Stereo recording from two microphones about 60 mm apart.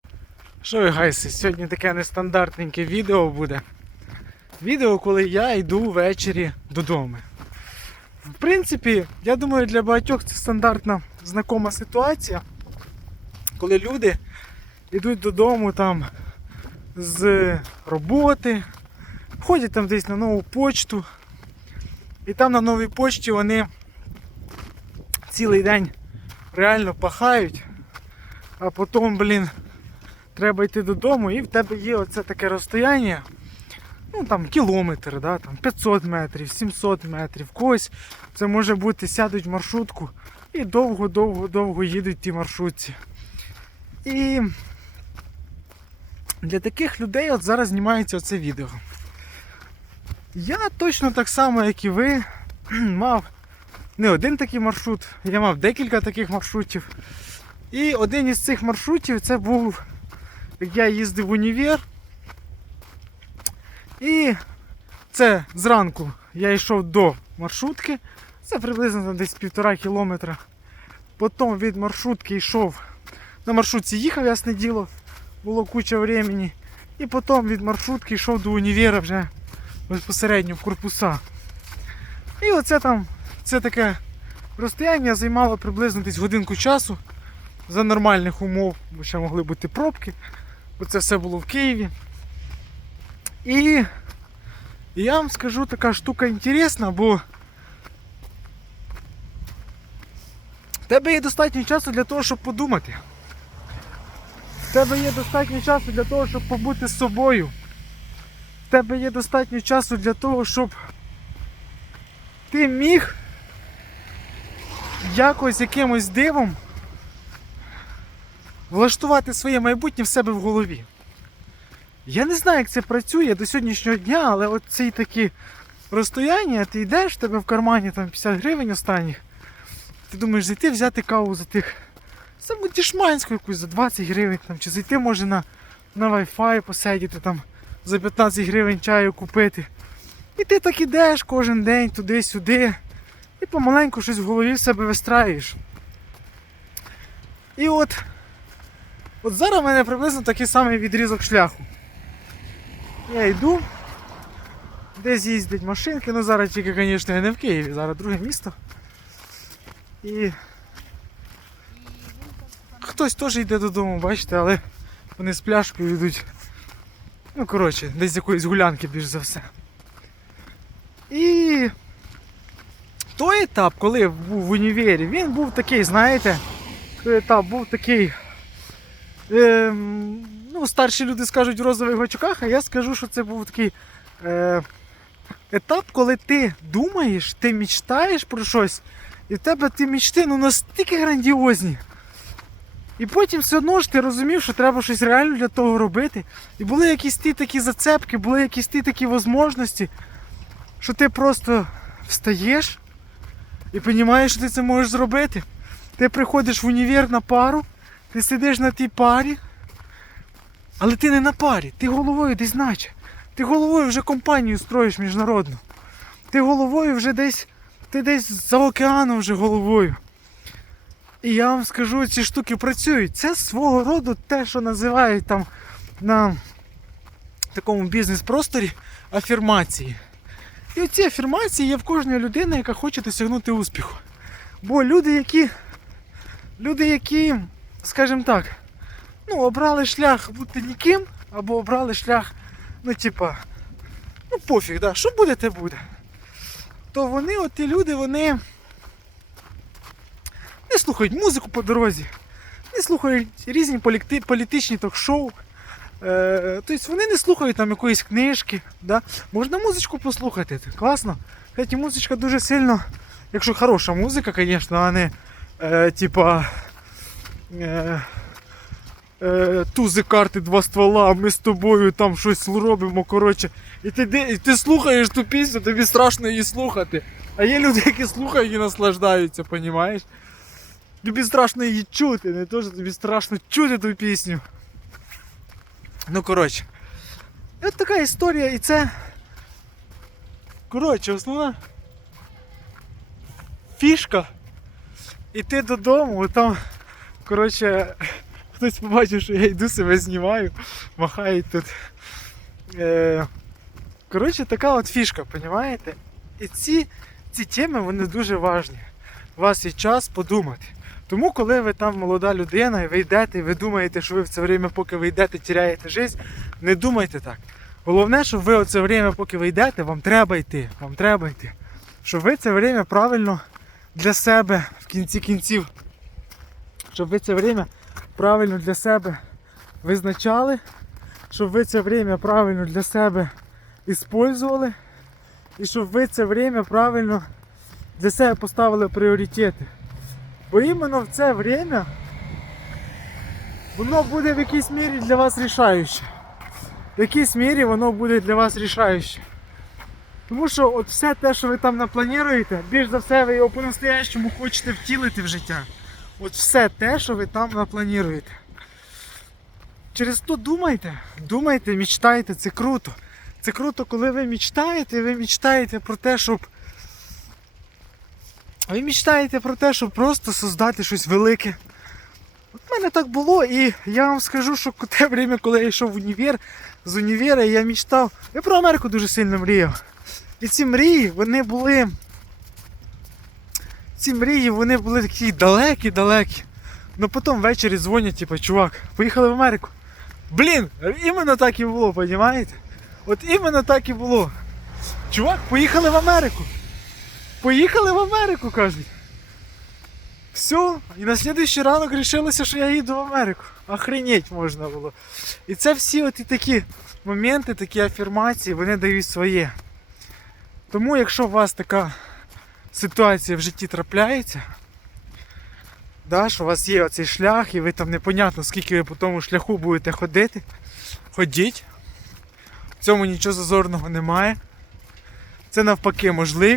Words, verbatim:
Що ви, гайси, сьогодні таке нестандартненьке відео буде. Відео, коли я йду ввечері додому. В принципі, я думаю, для багатьох це стандартна знакома ситуація, коли люди йдуть додому там з роботи, ходять там десь на нову почту, і там на новій почті вони цілий день реально пахають, а потім, блін, треба йти додому, і в тебе є оце таке розстояння, ну там кілометр, да, там п'ятсот метрів, сімсот метрів, когось це може бути, сядуть в маршрутку і довго-довго-довго їдуть ті маршрутці. І для таких людей от зараз знімається оце відео. Я точно так само, як і ви, мав не один такий маршрут, я мав декілька таких маршрутів. І один із цих маршрутів це був, як я їздив в універ. І це зранку я йшов до маршрутки, це приблизно десь півтора кілометра. Потім від маршрутки йшов, на маршрутці їхав, ясне діло, було куча времени. І потім від маршрутки йшов до універа вже безпосередньо в корпуса. І оце там, це таке розстояння займало приблизно десь годинку часу за нормальних умов, бо ще могли бути пробки, бо це все було в Києві. І я вам скажу, така штука інтересна, бо в тебе є достатньо часу для того, щоб подумати. В тебе є достатньо часу для того, щоб побути з собою. В тебе є достатньо часу для того, щоб ти міг якось, якимось дивом влаштувати своє майбутнє в себе в голові. Я не знаю, як це працює до сьогоднішнього дня, але от ці такі розстояння, ти йдеш, в тебе в кармані там п'ятдесят гривень останніх, ти думаєш зайти взяти каву за тих, саму дешманську якусь за двадцять гривень, там, чи зайти може на, на Wi-Fi посидіти, там, за п'ятнадцять гривень чаю купити. І ти так ідеш кожен день туди-сюди, і помаленьку щось в голові в себе вистраюєш. І от, от зараз в мене приблизно такий самий відрізок шляху. Я йду, десь їздять машинки, ну зараз тільки, звісно, я не в Києві, зараз друге місто. І хтось теж йде додому, бачите, але вони з пляшкою йдуть. Ну, коротше, десь з якоїсь гулянки більш за все. І той етап, коли я був в універі, він був такий, знаєте, той етап був такий, е, ну, старші люди скажуть в розових очках, а я скажу, що це був такий е, етап, коли ти думаєш, ти мечтаєш про щось, і в тебе ті мечти, ну, настільки грандіозні. І потім все одно ж ти розумів, що треба щось реально для того робити. І були якісь ті такі зацепки, були якісь ті такі можливості, що ти просто встаєш і розумієш, що ти це можеш зробити. Ти приходиш в універ на пару, ти сидиш на тій парі, але ти не на парі, ти головою десь наче. Ти головою вже компанію строїш міжнародну. Ти головою вже десь, ти десь за океаном вже головою. І я вам скажу, ці штуки працюють. Це свого роду те, що називають там на в такому бізнес-просторі афірмації. І ці афірмації є в кожної людини, яка хоче досягнути успіху. Бо люди, які, люди, які, скажімо так, ну, обрали шлях бути ніким, або обрали шлях, ну, типа, ну, пофіг, да, що буде, те буде. То вони, от ті люди, вони не слухають музику по дорозі, не слухають різні політи, політичні ток-шоу. Е, тобто вони не слухають там якоїсь книжки. Да? Можна музичку послухати, класно. Кстати, музичка дуже сильно, якщо хороша музика, звісно, а не е, типа е, е, тузи карти, два ствола, ми з тобою там щось робимо, коротше. І ти, і ти слухаєш ту пісню, тобі страшно її слухати. А є люди, які слухають і наслаждаються, розумієш? Тобі страшно її чути, не то, що тобі страшно чути ту пісню. Ну, коротше. І от така історія, і це... Коротше, основна фішка іти додому, там, коротше, хтось побачив, що я йду, себе знімаю, махають тут. Е... Коротше, така от фішка, розумієте? І ці, ці теми, вони дуже важні. У вас є час подумати. Тому, коли ви там молода людина, і ви йдете, і ви думаєте, що ви в це время, поки ви йдете, теряєте життя, не думайте так. Головне, щоб ви в це время, поки ви йдете, вам треба йти, вам треба йти. Щоб ви це время правильно для себе, в кінці кінців, щоб ви це время правильно для себе визначали, щоб ви це время правильно для себе використовували, і щоб ви це время правильно для себе поставили пріоритети. Бо іменно в це время воно буде в якійсь мірі для вас рішаюче. В якійсь мірі воно буде для вас рішаюче. Тому що от все те, що ви там наплануєте, більш за все ви його по-настоящему хочете втілити в життя. От все те, що ви там наплануєте. Через то думайте, думайте, мечтайте, це круто. Це круто, коли ви мечтаєте, ви мечтаєте про те, щоб Ви мечтаєте про те, щоб просто создати щось велике. От в мене так було, і я вам скажу, що в те время, коли я йшов в універ, з універа я мечтав, я про Америку дуже сильно мріяв. І ці мрії, вони були, ці мрії, вони були такі далекі-далекі. Но потім ввечері дзвонять, типу, чувак, поїхали в Америку. Блін, іменно так і було, розумієте? От іменно так і було. Чувак, поїхали в Америку. Поїхали в Америку, кажуть. Все, і на слідуючий ранок вирішилося, що я їду в Америку. Охренеть можна було. І це всі от і такі моменти, такі афірмації, вони дають своє. Тому, якщо у вас така ситуація в житті трапляється, да, що у вас є оцей шлях, і ви там непонятно, скільки ви по тому шляху будете ходити, ходіть. В цьому нічого зазорного немає. Це навпаки можливість.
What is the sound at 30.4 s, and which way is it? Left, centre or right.
Speech, centre.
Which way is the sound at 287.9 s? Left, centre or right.
Left.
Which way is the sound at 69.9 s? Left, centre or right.
Left.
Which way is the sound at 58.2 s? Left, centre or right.
Left.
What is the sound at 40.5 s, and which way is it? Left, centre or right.
Speech, left.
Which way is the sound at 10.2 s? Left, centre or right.
Left.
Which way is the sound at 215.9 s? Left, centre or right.
Left.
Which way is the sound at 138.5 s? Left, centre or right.
Centre.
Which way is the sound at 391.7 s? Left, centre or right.
Left.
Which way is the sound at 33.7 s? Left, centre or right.
Centre.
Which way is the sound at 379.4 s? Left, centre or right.
Left.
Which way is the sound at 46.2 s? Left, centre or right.
Left.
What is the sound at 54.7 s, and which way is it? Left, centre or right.
Speech, left.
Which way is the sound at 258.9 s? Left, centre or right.
Left.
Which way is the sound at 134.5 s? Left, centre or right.
Left.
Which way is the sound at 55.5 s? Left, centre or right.
Centre.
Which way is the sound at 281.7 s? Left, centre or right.
Left.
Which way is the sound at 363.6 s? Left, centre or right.
Left.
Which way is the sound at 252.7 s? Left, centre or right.
Left.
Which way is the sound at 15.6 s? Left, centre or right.
Centre.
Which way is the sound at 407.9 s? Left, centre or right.
Left.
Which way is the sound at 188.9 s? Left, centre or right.
Left.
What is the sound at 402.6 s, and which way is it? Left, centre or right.
Speech, left.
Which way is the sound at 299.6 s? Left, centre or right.
Centre.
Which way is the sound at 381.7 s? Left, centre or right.
Left.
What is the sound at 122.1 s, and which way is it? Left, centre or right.
Speech, left.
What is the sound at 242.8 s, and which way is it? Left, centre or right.
Speech, left.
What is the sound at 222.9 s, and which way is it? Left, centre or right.
Speech, left.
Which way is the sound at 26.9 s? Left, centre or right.
Centre.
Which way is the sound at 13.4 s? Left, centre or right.
Left.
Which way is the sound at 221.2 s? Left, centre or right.
Left.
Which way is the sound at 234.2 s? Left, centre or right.
Left.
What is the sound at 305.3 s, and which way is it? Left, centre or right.
Speech, left.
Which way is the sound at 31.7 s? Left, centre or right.
Left.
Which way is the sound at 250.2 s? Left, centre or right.
Left.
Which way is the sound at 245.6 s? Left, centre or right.
Left.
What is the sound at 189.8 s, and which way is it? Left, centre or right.
Speech, left.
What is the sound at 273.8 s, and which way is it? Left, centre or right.
Speech, centre.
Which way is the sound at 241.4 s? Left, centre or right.
Left.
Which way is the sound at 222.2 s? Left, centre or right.
Centre.